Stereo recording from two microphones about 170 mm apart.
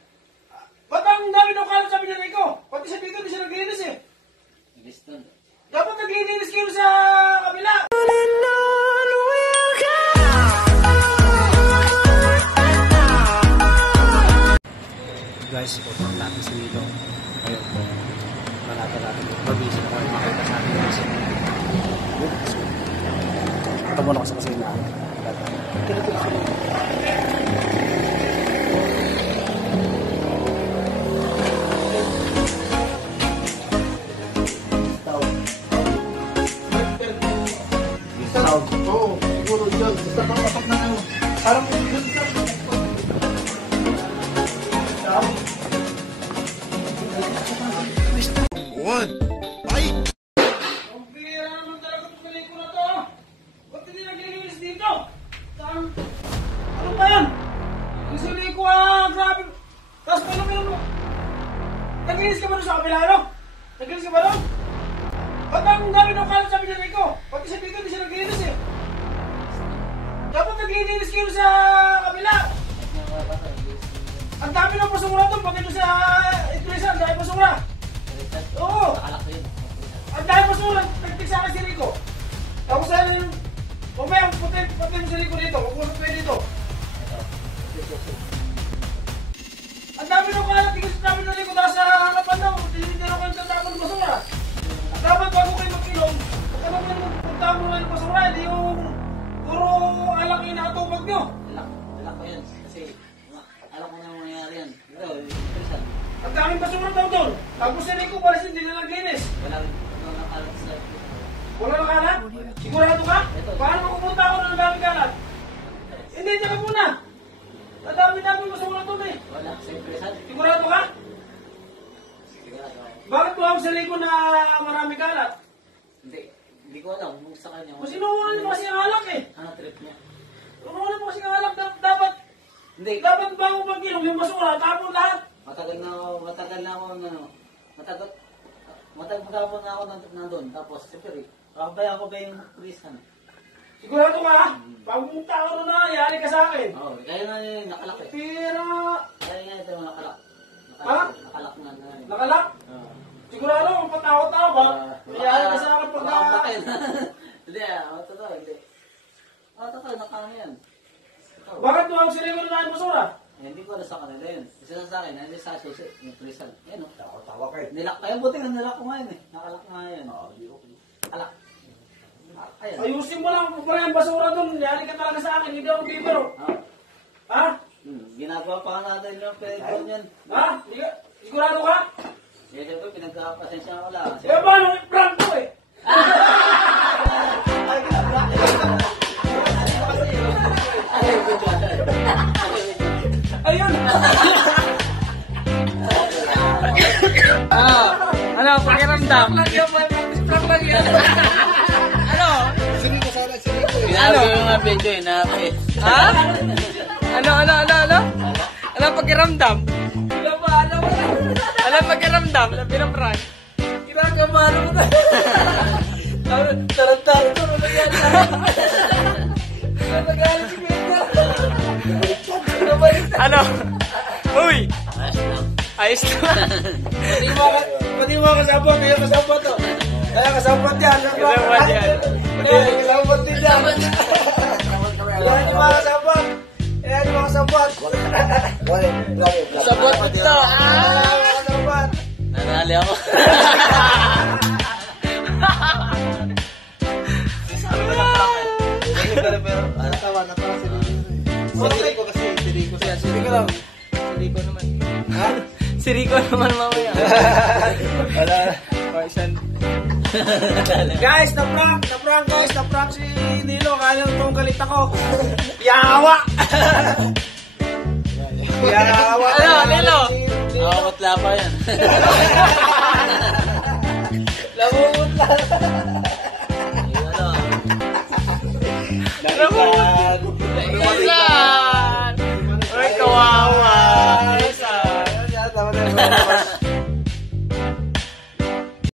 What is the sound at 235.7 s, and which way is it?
Music, centre (ahead or behind).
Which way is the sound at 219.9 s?
Centre (ahead or behind).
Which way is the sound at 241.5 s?
Centre (ahead or behind).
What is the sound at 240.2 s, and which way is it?
Speech, 20° right (ahead or behind).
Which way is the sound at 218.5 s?
50° left (ahead or behind).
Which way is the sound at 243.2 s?
5° right (ahead or behind).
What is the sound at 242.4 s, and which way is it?
Speech, centre (ahead or behind).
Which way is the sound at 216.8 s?
20° left (ahead or behind).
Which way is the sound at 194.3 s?
25° left (ahead or behind).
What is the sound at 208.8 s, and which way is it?
Music, centre (ahead or behind).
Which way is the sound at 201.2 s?
55° left (ahead or behind).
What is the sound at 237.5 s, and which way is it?
Music, 5° left (ahead or behind).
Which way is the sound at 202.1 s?
Centre (ahead or behind).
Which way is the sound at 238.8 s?
Centre (ahead or behind).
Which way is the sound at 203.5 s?
Centre (ahead or behind).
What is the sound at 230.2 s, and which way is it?
Speech, centre (ahead or behind).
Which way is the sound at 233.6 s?
Centre (ahead or behind).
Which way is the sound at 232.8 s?
30° left (ahead or behind).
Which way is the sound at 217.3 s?
Centre (ahead or behind).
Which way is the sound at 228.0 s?
50° left (ahead or behind).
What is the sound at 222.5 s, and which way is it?
Speech, centre (ahead or behind).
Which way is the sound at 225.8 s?
5° right (ahead or behind).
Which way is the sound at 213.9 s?
30° left (ahead or behind).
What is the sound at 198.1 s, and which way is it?
Music, centre (ahead or behind).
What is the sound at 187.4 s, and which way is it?
Music, centre (ahead or behind).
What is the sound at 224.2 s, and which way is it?
Music, centre (ahead or behind).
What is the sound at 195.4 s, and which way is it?
Music, centre (ahead or behind).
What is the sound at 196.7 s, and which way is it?
Music, 65° right (ahead or behind).